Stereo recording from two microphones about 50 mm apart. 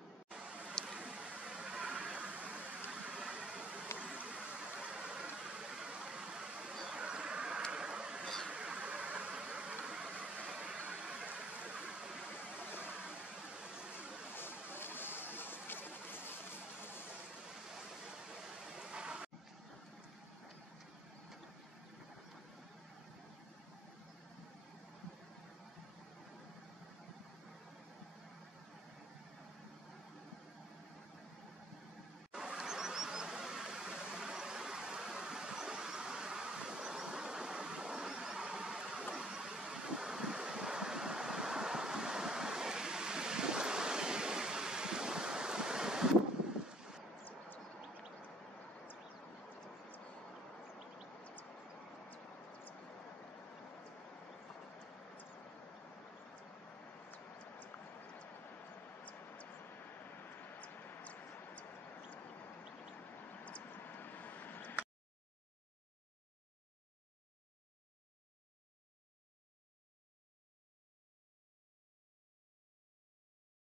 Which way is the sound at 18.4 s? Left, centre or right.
Centre.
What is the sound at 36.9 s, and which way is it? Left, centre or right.
Vehicle, centre.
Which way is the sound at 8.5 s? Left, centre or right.
Centre.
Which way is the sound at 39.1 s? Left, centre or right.
Centre.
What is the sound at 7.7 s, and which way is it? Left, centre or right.
Vehicle, centre.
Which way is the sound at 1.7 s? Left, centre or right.
Centre.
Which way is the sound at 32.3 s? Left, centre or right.
Centre.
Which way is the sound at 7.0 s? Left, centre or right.
Centre.